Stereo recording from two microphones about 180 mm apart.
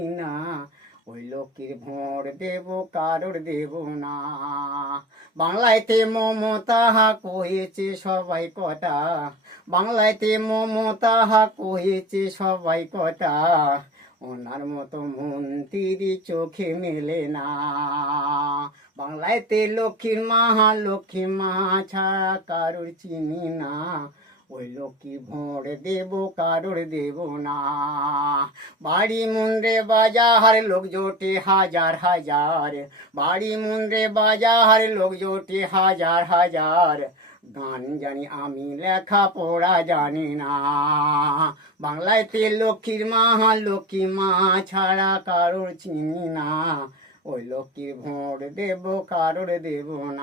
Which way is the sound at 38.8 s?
25° right (ahead or behind).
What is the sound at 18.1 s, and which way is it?
Humming, 25° right (ahead or behind).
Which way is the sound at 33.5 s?
25° right (ahead or behind).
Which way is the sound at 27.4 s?
25° right (ahead or behind).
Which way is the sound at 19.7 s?
20° right (ahead or behind).